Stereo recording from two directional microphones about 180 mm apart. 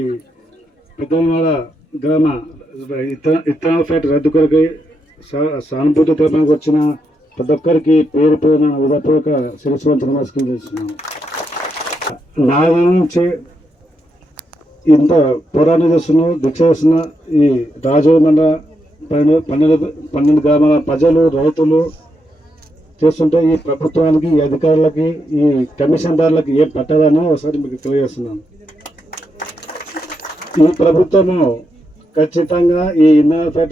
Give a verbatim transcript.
పెద్దవాళ్ళ గ్రామ ఇతర ఇతర ఫ్యాక్టరీ రద్దు కొరకై సానుభూతి తెలపడానికి వచ్చిన ప్రతి ఒక్కరికి పేరు పేరున హృదయపూర్వక శిరస్సు వంచి నమస్కారం చేస్తున్నాను. నాలుగు నుంచి ఇంత పోరాటం చేస్తున్న దీక్ష చేస్తున్న ఈ రాజోలి మండల పన్నెండు పన్నెండు పన్నెండు గ్రామాల ప్రజలు రైతులు చేస్తుంటే ఈ ప్రభుత్వానికి ఈ అధికారులకి ఈ కమిషన్దారులకి ఏం పట్టదని ఒకసారి మీకు తెలియజేస్తున్నాను. ఈ ప్రభుత్వము ఖచ్చితంగా ఈ ఇన్నర్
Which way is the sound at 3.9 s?
30° left (ahead or behind).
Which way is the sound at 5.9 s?
15° left (ahead or behind).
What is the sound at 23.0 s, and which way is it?
Speech, 35° left (ahead or behind).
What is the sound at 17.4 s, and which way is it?
Speech, 35° left (ahead or behind).